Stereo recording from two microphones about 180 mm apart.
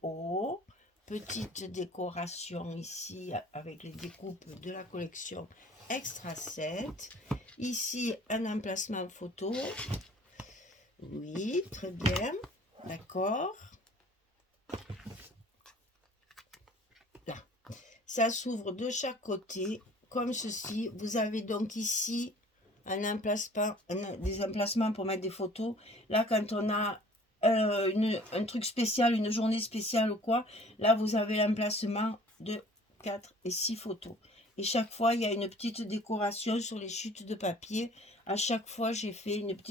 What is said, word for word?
haut. Petite décoration ici avec les découpes de la collection Extra sept. Ici, un emplacement photo. Oui, très bien. D'accord. Là. Ça s'ouvre de chaque côté, comme ceci. Vous avez donc ici un emplacement, un, des emplacements pour mettre des photos. Là, quand on a euh, une, un truc spécial, une journée spéciale ou quoi, là, vous avez l'emplacement de quatre et six photos. Et chaque fois, il y a une petite décoration sur les chutes de papier. À chaque fois, j'ai fait une petite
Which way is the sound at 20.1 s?
45° left (ahead or behind).